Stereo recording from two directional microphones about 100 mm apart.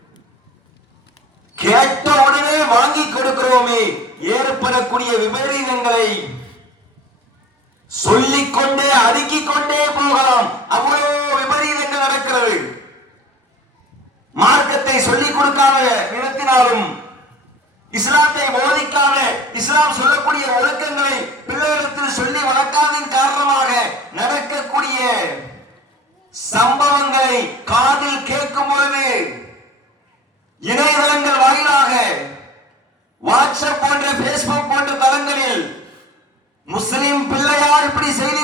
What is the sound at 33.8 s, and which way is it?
A man's voice, 40° right (ahead or behind).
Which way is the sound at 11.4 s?
30° right (ahead or behind).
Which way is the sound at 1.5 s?
35° right (ahead or behind).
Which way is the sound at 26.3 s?
35° right (ahead or behind).